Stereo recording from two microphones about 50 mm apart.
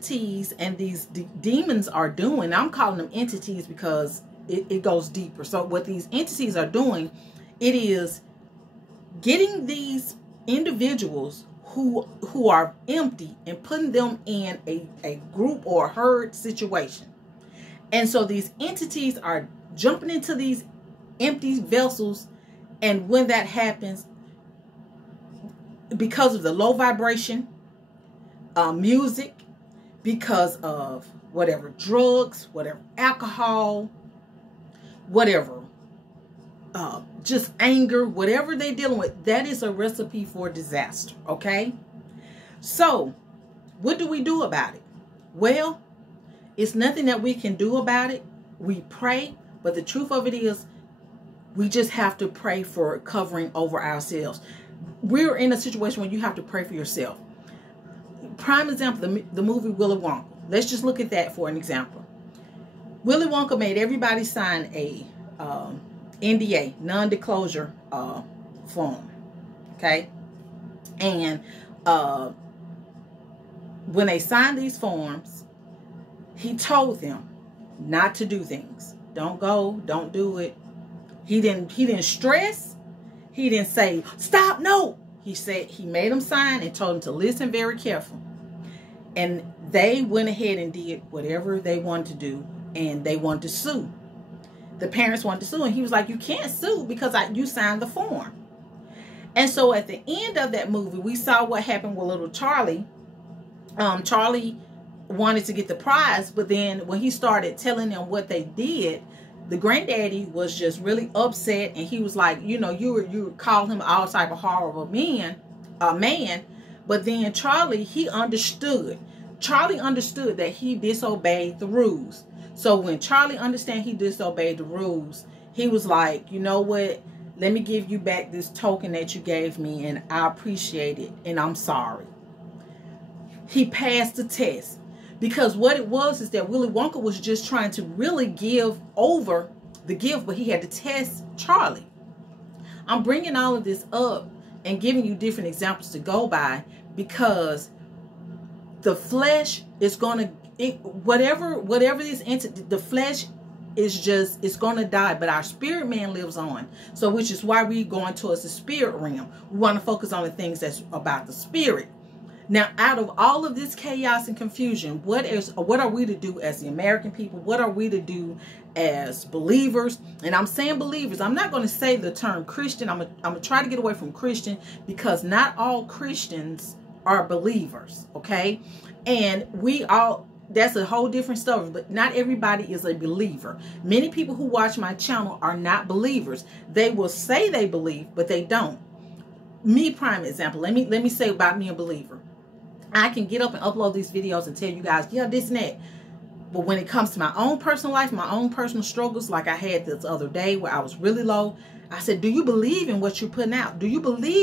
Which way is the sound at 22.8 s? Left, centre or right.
Centre.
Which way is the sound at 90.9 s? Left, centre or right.
Centre.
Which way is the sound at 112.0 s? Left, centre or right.
Right.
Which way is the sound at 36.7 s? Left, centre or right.
Right.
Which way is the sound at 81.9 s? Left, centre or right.
Right.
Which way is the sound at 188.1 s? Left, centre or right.
Centre.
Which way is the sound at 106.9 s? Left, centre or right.
Centre.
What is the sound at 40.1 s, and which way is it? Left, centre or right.
Speech, centre.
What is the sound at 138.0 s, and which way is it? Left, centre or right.
A woman's voice, centre.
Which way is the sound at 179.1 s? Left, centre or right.
Centre.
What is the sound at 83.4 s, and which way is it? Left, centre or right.
A woman's voice, right.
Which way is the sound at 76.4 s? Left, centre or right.
Right.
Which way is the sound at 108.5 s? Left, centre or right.
Right.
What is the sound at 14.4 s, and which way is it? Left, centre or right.
A woman's voice, right.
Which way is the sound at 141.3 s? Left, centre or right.
Right.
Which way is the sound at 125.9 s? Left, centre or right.
Centre.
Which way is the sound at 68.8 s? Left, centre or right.
Right.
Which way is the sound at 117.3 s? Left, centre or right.
Right.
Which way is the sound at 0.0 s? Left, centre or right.
Centre.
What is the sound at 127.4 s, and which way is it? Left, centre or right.
Speech, right.